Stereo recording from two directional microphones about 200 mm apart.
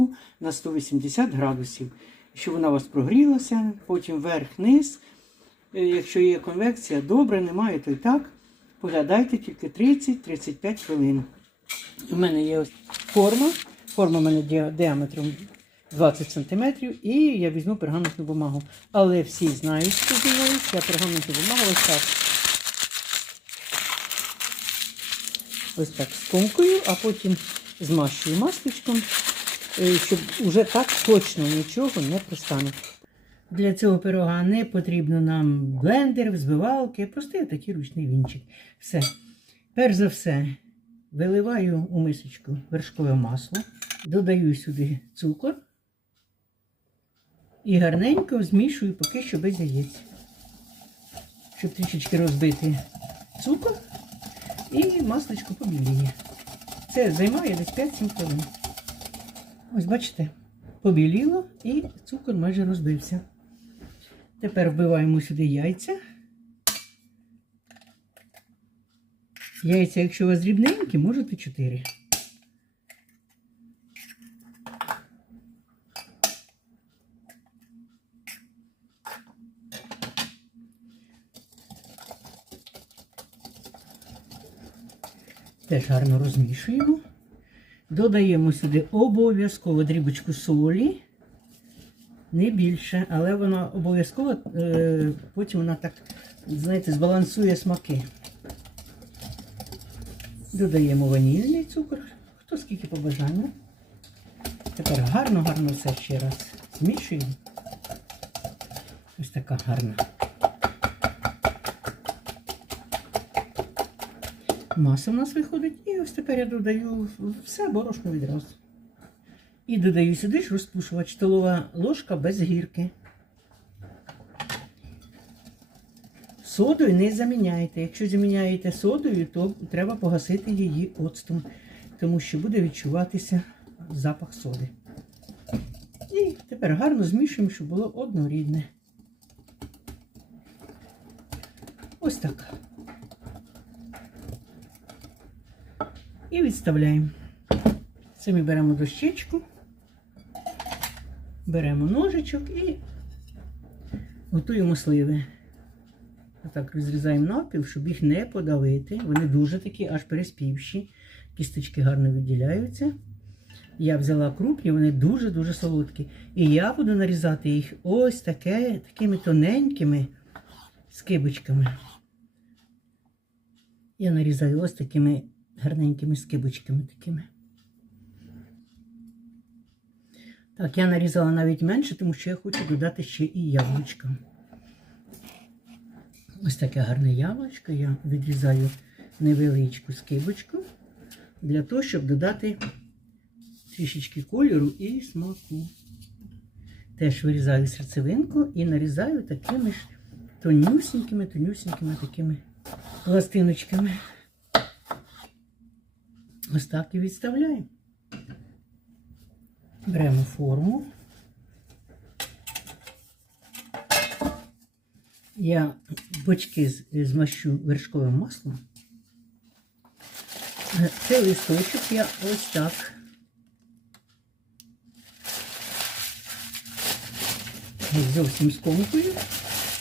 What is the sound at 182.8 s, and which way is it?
Speech, 10° left (ahead or behind).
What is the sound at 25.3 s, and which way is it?
Speech, 10° right (ahead or behind).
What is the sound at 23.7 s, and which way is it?
Crushing, centre (ahead or behind).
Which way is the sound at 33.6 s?
5° left (ahead or behind).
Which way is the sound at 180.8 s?
Centre (ahead or behind).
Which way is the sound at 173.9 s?
5° left (ahead or behind).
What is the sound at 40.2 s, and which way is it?
Speech, centre (ahead or behind).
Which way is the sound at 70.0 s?
45° right (ahead or behind).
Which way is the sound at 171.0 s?
Centre (ahead or behind).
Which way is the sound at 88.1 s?
5° right (ahead or behind).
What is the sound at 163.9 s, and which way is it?
Speech, 5° left (ahead or behind).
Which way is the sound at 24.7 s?
15° right (ahead or behind).